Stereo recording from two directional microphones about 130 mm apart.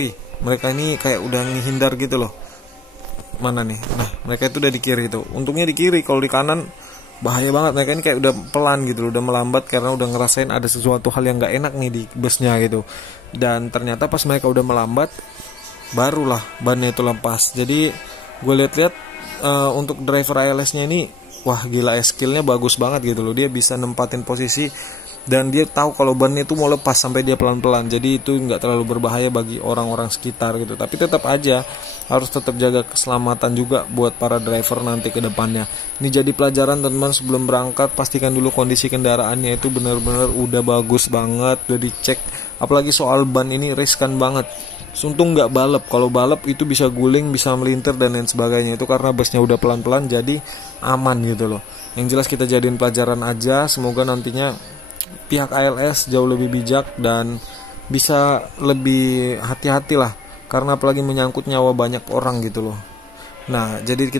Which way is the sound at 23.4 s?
30° left (ahead or behind).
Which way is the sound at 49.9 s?
30° left (ahead or behind).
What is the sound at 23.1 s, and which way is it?
Speech, 45° left (ahead or behind).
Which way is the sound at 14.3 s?
80° left.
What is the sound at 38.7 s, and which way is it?
A man's voice, 70° left (ahead or behind).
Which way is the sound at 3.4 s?
30° left (ahead or behind).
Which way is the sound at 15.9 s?
30° left (ahead or behind).